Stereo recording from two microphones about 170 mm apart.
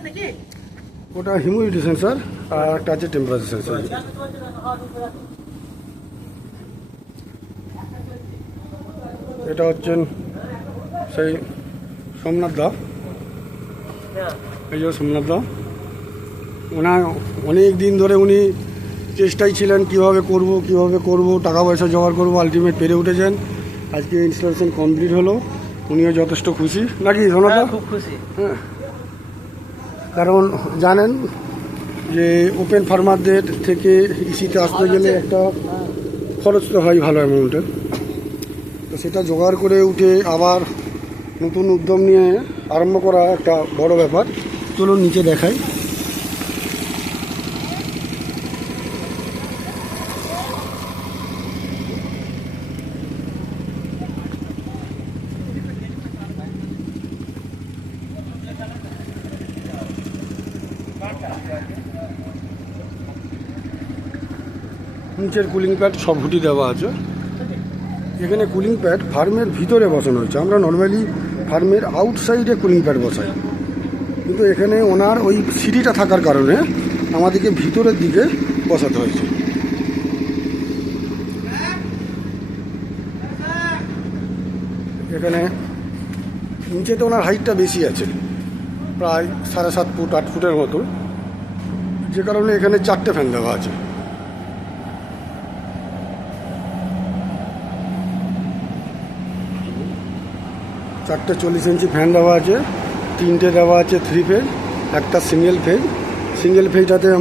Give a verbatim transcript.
ওটা humidity sensor আর একটা আছে টেম্পারেচার সেন্সর। এটা হচ্ছেন সেই সোমনাথ দা, এই যে সোমনাথ দা, ওনার অনেক দিন ধরে উনি চেষ্টায় ছিলেন কীভাবে করব কীভাবে করব টাকা পয়সা জোগাড় করবো, আলটিমেট পেরে উঠেছেন। আজকে ইনস্টলেশন কমপ্লিট হলো, উনিও যথেষ্ট খুশি নাকি সোমনাথ দা? খুব খুশি। হ্যাঁ, কারণ জানেন যে ওপেন ফার্মারদের থেকে ইসিতে আসতে গেলে একটা খরচ তো হয় ভালো অ্যামাউন্টের, তো সেটা জোগাড় করে উঠে আবার নতুন উদ্যম নিয়ে আরম্ভ করা একটা বড় ব্যাপার। চলুন নিচে দেখাই। নিচের কুলিং প্যাড সব হুটি দেওয়া আছে। এখানে কুলিং প্যাড ফার্মের ভিতরে বসানো হয়েছে। আমরা নর্মালি ফার্মের আউটসাইডে কুলিং প্যাড বসাই, কিন্তু এখানে ওনার ওই সিঁড়িটা থাকার কারণে আমাদেরকে ভিতরের দিকে বসাতে হয়েছে। এখানে নিচেতে ওনার হাইটটা বেশি আছে, প্রায় সাড়ে সাত ফুট আট ফুটের মতো, যে কারণে এখানে চারটে ফ্যান দেওয়া আছে। চারটে চল্লিশ ইঞ্চি ফ্যান দেওয়া আছে, তিনটে দেওয়া আছে থ্রি ফেজ, একটা সিঙ্গেল ফেজ। সিঙ্গেল ফেজটাতে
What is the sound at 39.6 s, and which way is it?
Speech, 5° left (ahead or behind).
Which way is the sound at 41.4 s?
20° left (ahead or behind).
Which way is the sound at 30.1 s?
15° left (ahead or behind).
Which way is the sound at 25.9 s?
5° left (ahead or behind).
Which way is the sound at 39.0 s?
20° left (ahead or behind).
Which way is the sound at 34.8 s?
20° left (ahead or behind).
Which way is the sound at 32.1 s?
5° left (ahead or behind).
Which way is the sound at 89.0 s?
5° left (ahead or behind).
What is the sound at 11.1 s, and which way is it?
Speech, 5° left (ahead or behind).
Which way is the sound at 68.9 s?
5° left (ahead or behind).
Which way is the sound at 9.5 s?
10° left (ahead or behind).